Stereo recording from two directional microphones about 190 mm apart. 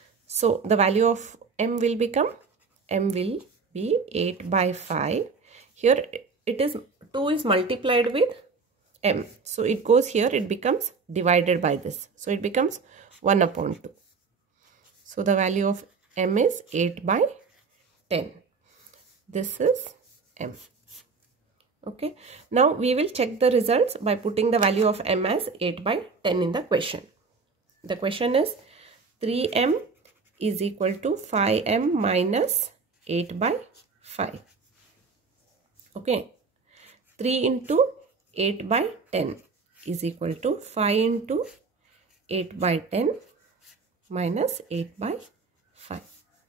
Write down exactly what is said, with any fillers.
So the value of m will become, m will be eight by five. Here it is, two is multiplied with m. So it goes here, it becomes divided by this. So it becomes one upon two. So the value of m is eight by ten. This is m. Okay. Now we will check the results by putting the value of m as eight by ten in the question. The question is three m is equal to five m minus eight by five. Okay. three into eight by ten is equal to five into eight by ten minus eight by five.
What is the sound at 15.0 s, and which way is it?
Speech, 40° right (ahead or behind).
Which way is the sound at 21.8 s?
30° right (ahead or behind).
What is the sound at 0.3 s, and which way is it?
Speech, 35° right (ahead or behind).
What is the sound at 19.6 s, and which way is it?
Speech, 40° right (ahead or behind).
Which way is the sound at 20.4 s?
35° right (ahead or behind).